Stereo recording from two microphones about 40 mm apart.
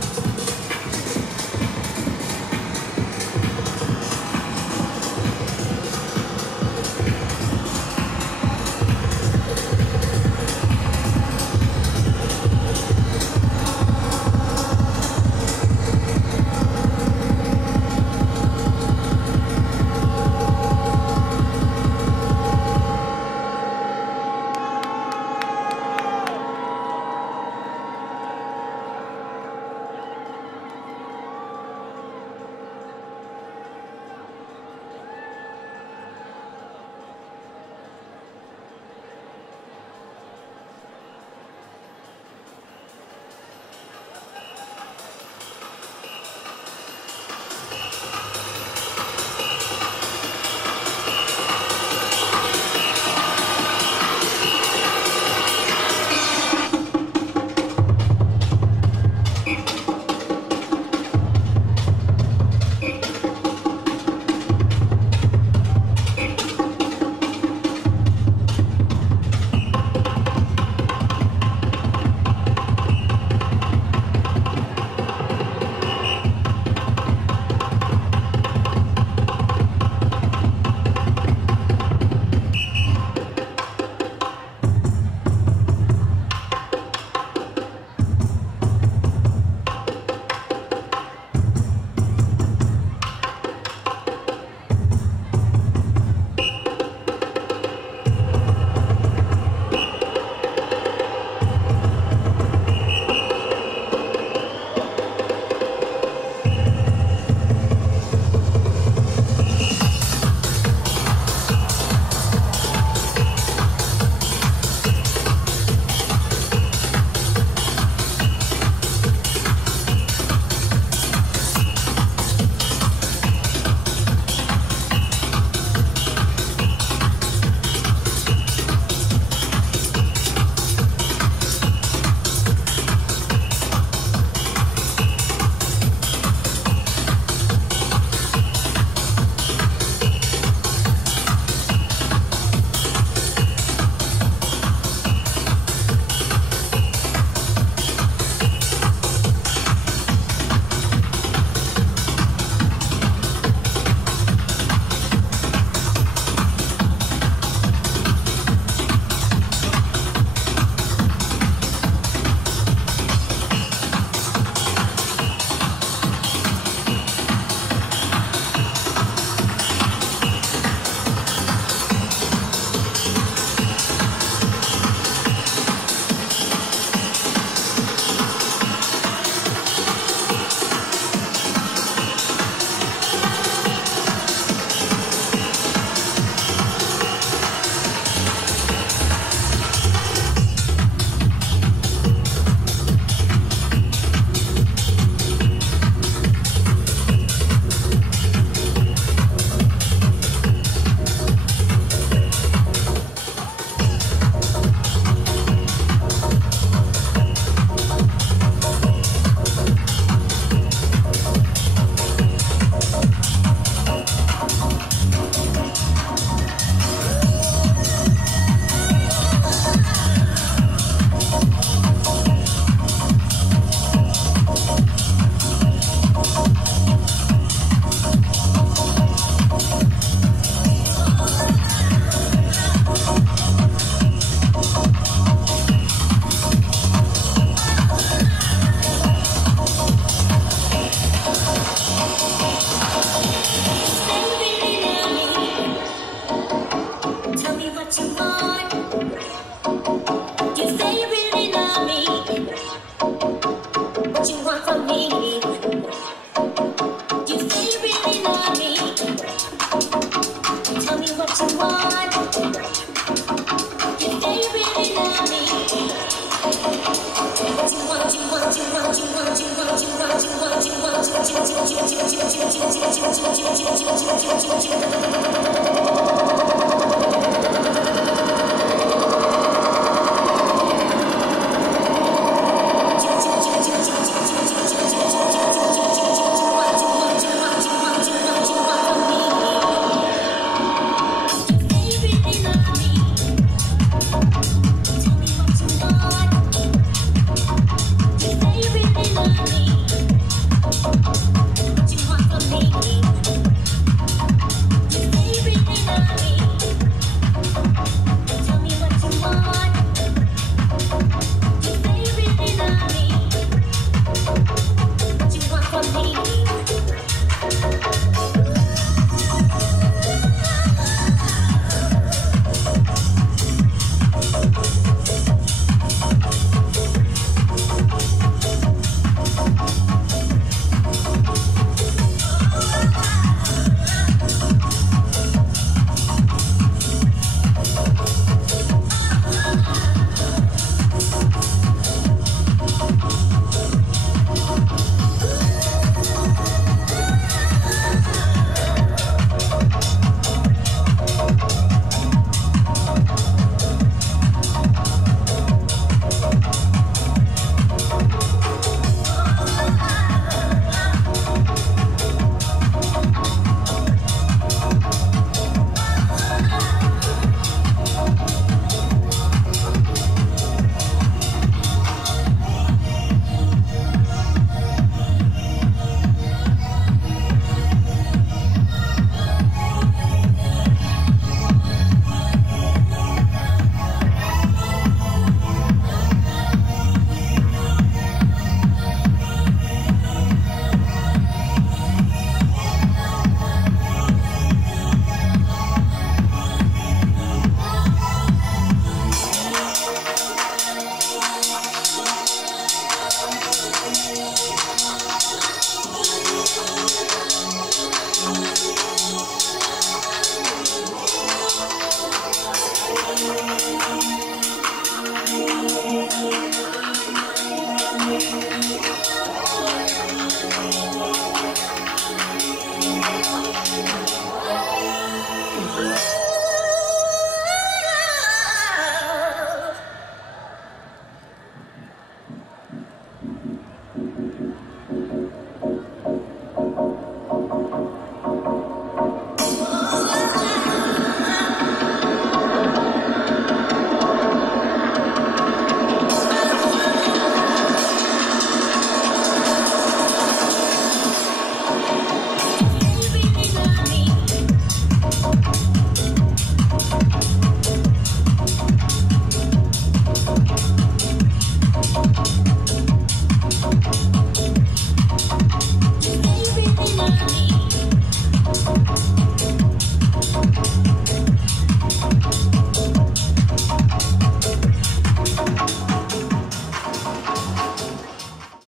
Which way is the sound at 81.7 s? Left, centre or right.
Centre.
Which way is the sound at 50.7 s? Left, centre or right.
Left.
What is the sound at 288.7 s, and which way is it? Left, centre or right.
Music, right.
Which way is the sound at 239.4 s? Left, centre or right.
Right.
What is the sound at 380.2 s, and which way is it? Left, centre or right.
Music, right.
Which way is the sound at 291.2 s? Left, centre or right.
Right.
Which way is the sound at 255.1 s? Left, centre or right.
Right.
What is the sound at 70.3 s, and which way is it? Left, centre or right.
Music, centre.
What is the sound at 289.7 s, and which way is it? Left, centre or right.
Train, right.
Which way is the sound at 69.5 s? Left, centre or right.
Centre.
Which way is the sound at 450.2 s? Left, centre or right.
Right.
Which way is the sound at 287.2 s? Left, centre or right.
Right.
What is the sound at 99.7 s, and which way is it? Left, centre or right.
Music, left.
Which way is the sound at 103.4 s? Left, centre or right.
Left.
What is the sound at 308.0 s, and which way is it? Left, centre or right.
Music, left.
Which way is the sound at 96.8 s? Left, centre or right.
Centre.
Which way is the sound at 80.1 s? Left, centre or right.
Left.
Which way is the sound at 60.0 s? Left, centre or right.
Centre.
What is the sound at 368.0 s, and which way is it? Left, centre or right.
Music, right.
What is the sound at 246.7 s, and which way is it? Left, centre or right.
Music, right.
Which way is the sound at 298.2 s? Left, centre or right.
Right.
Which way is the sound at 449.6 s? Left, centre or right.
Right.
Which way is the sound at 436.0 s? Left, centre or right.
Centre.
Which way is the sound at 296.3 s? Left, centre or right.
Right.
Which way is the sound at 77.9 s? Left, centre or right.
Right.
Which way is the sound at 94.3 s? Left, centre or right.
Left.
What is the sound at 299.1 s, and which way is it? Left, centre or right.
Music, right.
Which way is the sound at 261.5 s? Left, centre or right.
Right.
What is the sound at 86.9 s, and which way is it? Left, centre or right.
Music, centre.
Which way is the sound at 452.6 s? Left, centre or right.
Right.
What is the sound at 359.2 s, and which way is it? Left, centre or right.
Music, left.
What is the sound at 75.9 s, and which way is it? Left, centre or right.
Music, left.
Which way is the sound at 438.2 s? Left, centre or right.
Centre.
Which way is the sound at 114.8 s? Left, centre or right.
Left.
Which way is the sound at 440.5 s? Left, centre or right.
Right.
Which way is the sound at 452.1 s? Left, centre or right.
Centre.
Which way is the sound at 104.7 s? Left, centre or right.
Left.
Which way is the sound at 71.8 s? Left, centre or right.
Left.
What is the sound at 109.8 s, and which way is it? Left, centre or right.
Music, right.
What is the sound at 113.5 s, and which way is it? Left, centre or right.
Music, centre.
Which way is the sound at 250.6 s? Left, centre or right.
Right.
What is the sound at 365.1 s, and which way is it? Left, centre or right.
Music, centre.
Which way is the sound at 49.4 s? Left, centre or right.
Left.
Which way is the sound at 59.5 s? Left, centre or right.
Centre.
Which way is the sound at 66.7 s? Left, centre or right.
Left.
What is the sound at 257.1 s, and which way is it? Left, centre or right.
Music, right.